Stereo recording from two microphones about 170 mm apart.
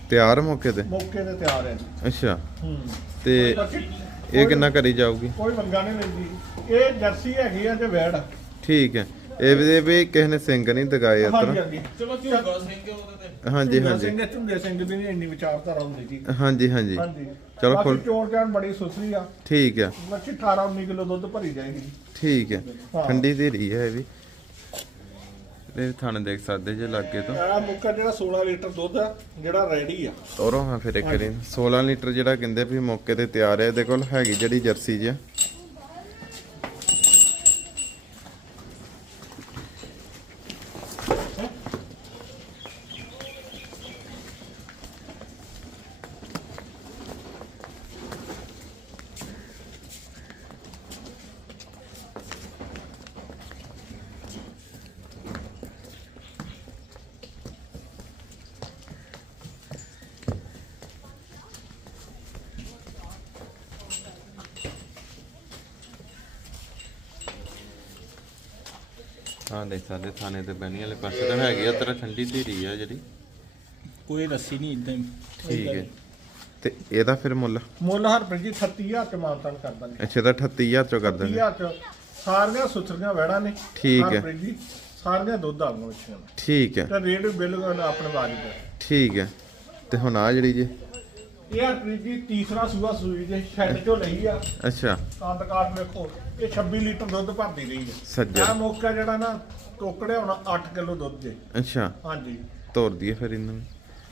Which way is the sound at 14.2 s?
90° right.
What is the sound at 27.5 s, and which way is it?
A man's voice, 45° right (ahead or behind).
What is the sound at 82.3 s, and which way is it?
A man's voice, 15° right (ahead or behind).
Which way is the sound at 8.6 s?
15° right (ahead or behind).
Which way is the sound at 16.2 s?
15° right (ahead or behind).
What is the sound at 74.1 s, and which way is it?
Speech, 90° right.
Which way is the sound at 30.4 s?
10° right (ahead or behind).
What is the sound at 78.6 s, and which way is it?
A man's voice, 10° right (ahead or behind).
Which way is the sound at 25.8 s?
5° right (ahead or behind).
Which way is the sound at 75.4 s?
15° right (ahead or behind).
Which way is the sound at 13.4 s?
15° right (ahead or behind).